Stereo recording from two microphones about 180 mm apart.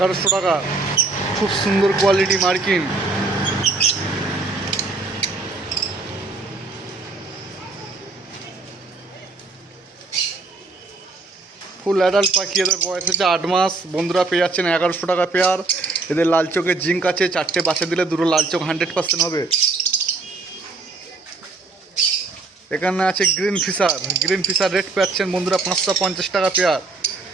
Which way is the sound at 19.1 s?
15° left (ahead or behind).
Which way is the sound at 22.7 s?
5° left (ahead or behind).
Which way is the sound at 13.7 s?
Centre (ahead or behind).